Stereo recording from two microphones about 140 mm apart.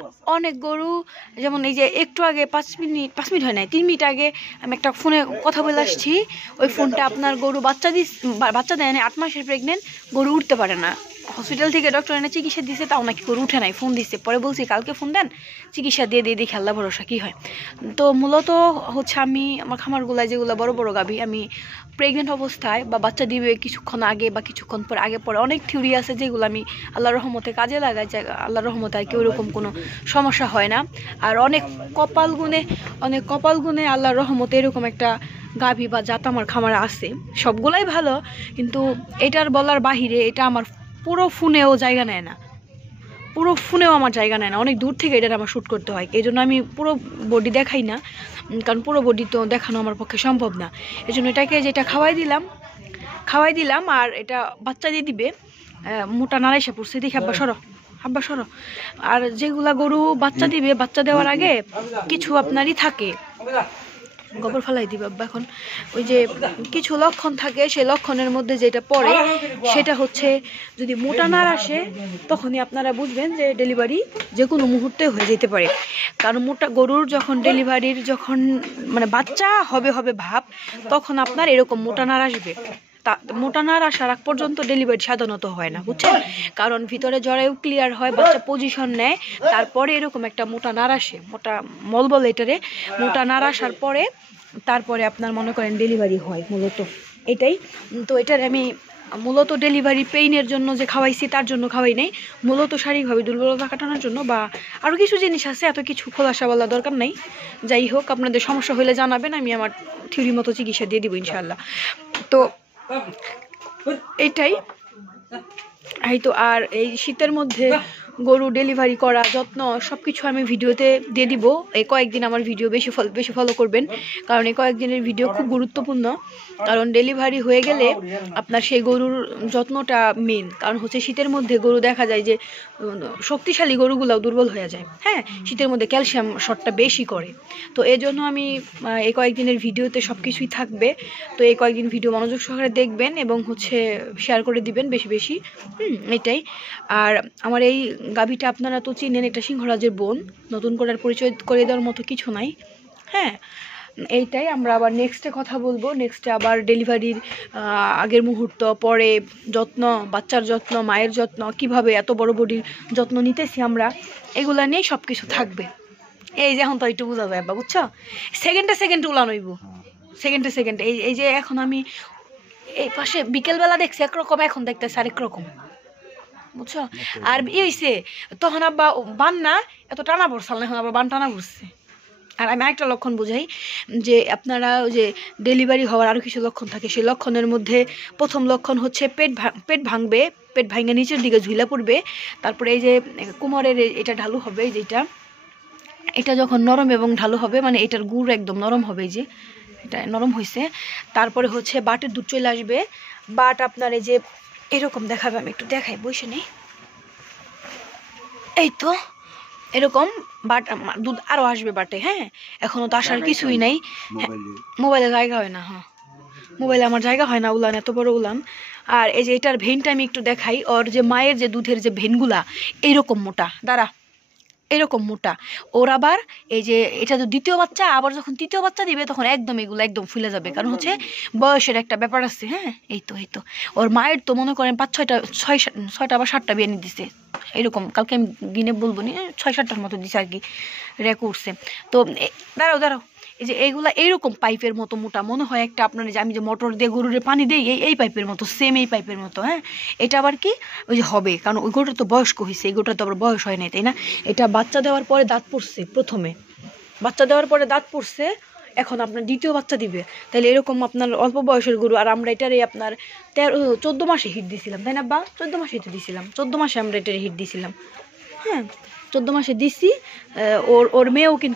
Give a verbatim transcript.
অনেক গরু যেমন এই যে একটু আগে পাঁচ মিনিট পাঁচ মিনিট হয় নাই তিন মিনিট আগে আমি একটা ফোনে কথা বলে আসছি, ওই ফোনটা আপনার গরু বাচ্চা দিস বাচ্চা দেয় না, আট মাসের প্রেগনেন্ট, গরু উঠতে পারে না। হসপিটাল থেকে ডক্টর এনে চিকিৎসা দিচ্ছে, তাও নাকি গরু উঠে নাই। ফোন দিচ্ছে, পরে বলছি কালকে ফোন দেন, চিকিৎসা দিয়ে দিয়ে দেখি আল্লাহ ভরসা কী হয়। তো মূলত হচ্ছে আমি আমার খামারগুলায় যেগুলো বড় বড় গাভী, আমি প্রেগনেন্ট অবস্থায় বা বাচ্চা দিবে কিছুক্ষণ আগে বা কিছুক্ষণ পরে আগে পরে অনেক থিওরি আছে যেগুলো আমি আল্লাহর রহমতে কাজে লাগাই, যে আল্লাহর রহমতে আর কি ওরকম কোনো সমস্যা হয় না। আর অনেক কপাল গুণে অনেক কপাল গুণে আল্লাহর রহমতে এরকম একটা গাভী বা জাত আমার খামারে আছে। সবগুলাই ভালো, কিন্তু এটার বলার বাহিরে এটা আমার পুরো ফোনেও জায়গা নেয় না, পুরো ফোনেও আমার জায়গা নেয় না, অনেক দূর থেকে এটা আমার শ্যুট করতে হয়। এই জন্য আমি পুরো বডি দেখাই না, কারণ পুরো বডি তো দেখানো আমার পক্ষে সম্ভব না। এই জন্য এটাকে যেটা খাওয়াই দিলাম খাওয়াই দিলাম আর এটা বাচ্চা দিয়ে দিবে। মোটা নাড়াইসা পড়ছে, দেখি আব্বা সরো আব্বা সরো। আর যেগুলা গরু বাচ্চা দিবে, বাচ্চা দেওয়ার আগে কিছু আপনারই থাকে, গোবর ফেলাই দিবে আব্বা এখন, ওই যে কিছু লক্ষণ থাকে, সেই লক্ষণের মধ্যে যেটা পড়ে সেটা হচ্ছে যদি মোটা নাড় আসে তখনই আপনারা বুঝবেন যে ডেলিভারি যে কোনো মুহূর্তে হয়ে যেতে পারে। কারণ মোটা গরুর যখন ডেলিভারির যখন মানে বাচ্চা হবে হবে ভাব, তখন আপনার এরকম মোটা নাড় আসবে। তা মোটা নাড় আসার আগ পর্যন্ত ডেলিভারি সাধারণত হয় না, বুঝছেন? কারণ ভিতরে জরায়ু ক্লিয়ার হয়, বাচ্চা পজিশন নেয়, তারপরে এরকম একটা মোটা নাড় আসে, মোটা মল বলে এটারে। মোটা নাড় আসার পরে তারপরে আপনার মনে করেন ডেলিভারি হয়, মূলত এটাই। তো এটার আমি মূলত ডেলিভারি পেইনের জন্য যে খাওয়াইছি তার জন্য খাওয়াই নেই, মূলত শারীরিকভাবে দুর্বলতা কাটানোর জন্য, বা আরও কিছু জিনিস আছে, এত কিছু খোলাসা বলা দরকার নেই। যাই হোক, আপনাদের সমস্যা হলে জানাবেন, আমি আমার থিওরি মতো চিকিৎসা দিয়ে দিব ইনশাআল্লাহ। তো এটাই এই তো। আর এই শীতের মধ্যে গরু ডেলিভারি করা, যত্ন, সব কিছু আমি ভিডিওতে দিয়ে দিব। এই কয়েকদিন আমার ভিডিও বেশি ফলো বেশি ফলো করবেন, কারণ এই কয়েকদিনের ভিডিও খুব গুরুত্বপূর্ণ। কারণ ডেলিভারি হয়ে গেলে আপনার সেই গরুর যত্নটা মেন। কারণ হচ্ছে শীতের মধ্যে গরু দেখা যায় যে শক্তিশালী গরুগুলাও দুর্বল হয়ে যায়, হ্যাঁ, শীতের মধ্যে ক্যালসিয়াম শর্টটা বেশি করে। তো এই জন্য আমি এই কয়েকদিনের ভিডিওতে সব কিছুই থাকবে। তো এই কয়েকদিন ভিডিও মনোযোগ সহকারে দেখবেন এবং হচ্ছে শেয়ার করে দিবেন বেশি বেশি, হুম, এটাই। আর আমার এই গাভীটা আপনারা তো চিনেন, এটা সিংহরাজের বোন, নতুন করে পরিচয় করে দেওয়ার মতো কিছু নাই, হ্যাঁ, এইটাই। আমরা আবার নেক্সটে কথা বলবো, নেক্সটে আবার ডেলিভারির আগের মুহূর্ত, পরে যত্ন, বাচ্চার যত্ন, মায়ের যত্ন, কিভাবে এত বড় বডির যত্ন নিতেছি আমরা, এগুলা নিয়েই সব কিছু থাকবে। এই যে এখন তো একটু বোঝা যায়, বুঝছো, সেকেন্ডে সেকেন্ডে উলানইব, সেকেন্ডে সেকেন্ডে। এই এই যে এখন আমি এই পাশে বিকেলবেলা দেখছি একরকম, এখন দেখতেছি আরেক রকম, বুঝছো। আর ই হয়েছে তখন আব্বা বান না এত টানা পড়ছাল না, এখন আবার বান টানা পড়ছে। আর আমি একটা লক্ষণ বোঝাই যে আপনারা ওই যে ডেলিভারি হওয়ার আরও কিছু লক্ষণ থাকে, সেই লক্ষণের মধ্যে প্রথম লক্ষণ হচ্ছে পেট পেট ভাঙবে, পেট ভাঙে নিচের দিকে ঝুলে পড়বে। তারপরে এই যে কোমরের এটা ঢালু হবে, যেটা এটা যখন নরম এবং ঢালু হবে, মানে এটার গুড় একদম নরম হবে, এই যে এটা নরম হয়েছে। তারপরে হচ্ছে বাটের দুধ চলে আসবে, বাট আপনার এই যে এরকম দেখাবে, আমি একটু দেখাই, বসে নেই, এই তো এরকম বাট দুধ আরও আসবে বাটে, হ্যাঁ, এখনও তো আসার কিছুই নাই, মোবাইলে জায়গা হয় না, হ্যাঁ, মোবাইলে আমার জায়গা হয় না, উলান এত বড় উলান। আর এই যে এটার ভেনটা আমি একটু দেখাই, ওর যে মায়ের যে দুধের যে ভেনগুলা এইরকম মোটা, দাঁড়া এরকম মোটা, ওর আবার এই যে এটা তো দ্বিতীয় বাচ্চা, আবার যখন তৃতীয় বাচ্চা দিবে তখন একদম এগুলো একদম ফুলে যাবে, কারণ হচ্ছে বয়সের একটা ব্যাপার আছে, হ্যাঁ। এই তো এই তো ওর মায়ের তো মনে করেন পাঁচ ছয়টা ছয় ছয়টা বা সাতটা বিয়ে নিয়ে দিচ্ছে, এরকম, কালকে আমি গিনে বলবো নি, ছয় সাতটার মতো দিচ্ছে আর কি, রেক উঠছে। তো দাঁড়াও দাঁড়াও এই যে এইগুলা এইরকম পাইপের মতো মোটা, মনে হয় একটা আপনার যে আমি যে মোটর দিয়ে গরুরে পানি দিই, এই এই পাইপের মতো, সেম এই পাইপের মতো, হ্যাঁ। এটা আবার কি ওই যে হবে, কারণ ওই গরুটা তো বয়স্ক হয়েছে, এই গরুটা তো আবার বয়স হয় নাই, তাই না। এটা বাচ্চা দেওয়ার পরে দাঁত পড়ছে, প্রথমে বাচ্চা দেওয়ার পরে দাঁত পড়ছে, এখন আপনার দ্বিতীয় বাচ্চা দিবে, তাহলে এরকম আপনার অল্প বয়সের গরু। আর আমরা এটারে আপনার তেরো চোদ্দো মাসে হিট দিয়েছিলাম, তাই না বা চোদ্দো মাসে তো দিয়েছিলাম, চোদ্দো মাসে আমরা এটারে হিট দিয়েছিলাম, হ্যাঁ, চোদ্দো মাসে দিছি। ওর ওর মেয়েও কিন্তু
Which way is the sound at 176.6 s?
Centre (ahead or behind).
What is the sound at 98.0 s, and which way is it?
Speech, 25° left (ahead or behind).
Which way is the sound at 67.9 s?
5° left (ahead or behind).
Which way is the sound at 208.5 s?
5° left (ahead or behind).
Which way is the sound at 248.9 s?
5° left (ahead or behind).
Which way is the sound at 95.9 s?
15° left (ahead or behind).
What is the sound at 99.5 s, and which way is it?
A man's voice, 5° left (ahead or behind).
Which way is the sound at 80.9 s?
Centre (ahead or behind).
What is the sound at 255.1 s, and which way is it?
Speech, 25° right (ahead or behind).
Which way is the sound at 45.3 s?
10° left (ahead or behind).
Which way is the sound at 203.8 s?
15° left (ahead or behind).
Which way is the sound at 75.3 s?
10° left (ahead or behind).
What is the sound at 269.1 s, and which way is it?
A woman's voice, 30° right (ahead or behind).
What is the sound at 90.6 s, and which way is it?
Speech, 10° right (ahead or behind).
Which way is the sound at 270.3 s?
Centre (ahead or behind).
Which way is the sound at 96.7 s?
50° left (ahead or behind).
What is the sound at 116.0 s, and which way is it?
Speech, 10° left (ahead or behind).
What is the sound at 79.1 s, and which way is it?
Speech, 25° left (ahead or behind).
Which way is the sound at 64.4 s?
5° left (ahead or behind).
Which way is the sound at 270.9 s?
10° left (ahead or behind).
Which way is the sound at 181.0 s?
Centre (ahead or behind).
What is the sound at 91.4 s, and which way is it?
A man's voice, 5° left (ahead or behind).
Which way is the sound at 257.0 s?
Centre (ahead or behind).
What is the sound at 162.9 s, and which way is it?
A woman's voice, 20° left (ahead or behind).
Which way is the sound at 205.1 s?
15° left (ahead or behind).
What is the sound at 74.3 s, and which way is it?
Speech, 25° left (ahead or behind).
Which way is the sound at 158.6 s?
10° left (ahead or behind).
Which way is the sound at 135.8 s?
10° left (ahead or behind).